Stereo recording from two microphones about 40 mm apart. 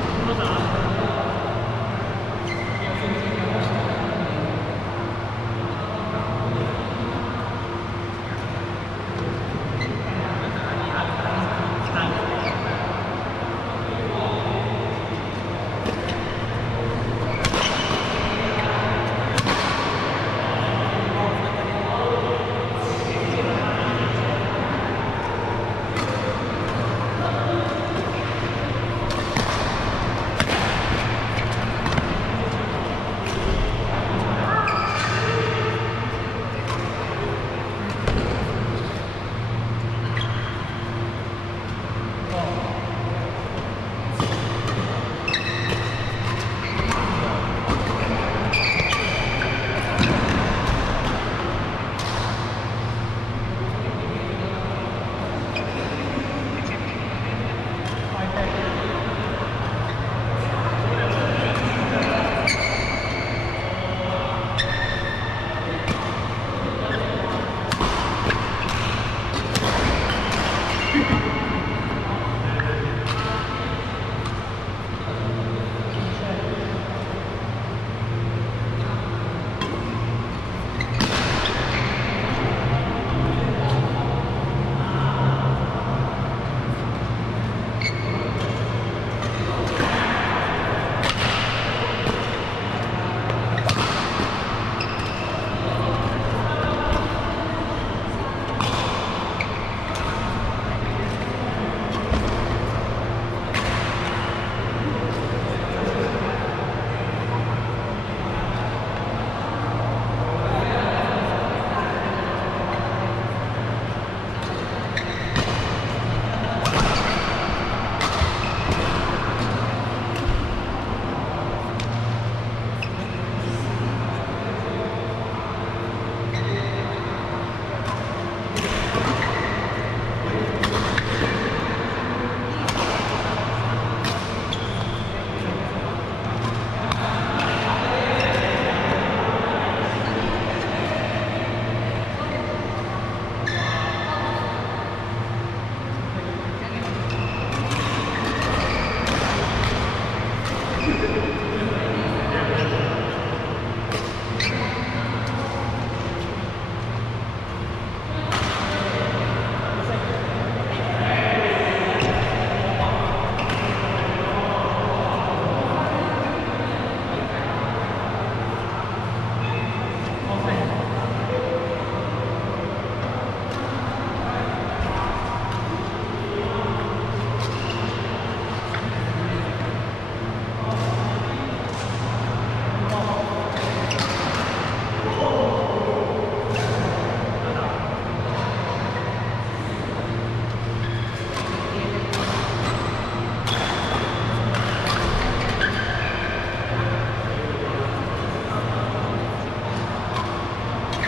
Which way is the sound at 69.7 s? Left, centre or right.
Right.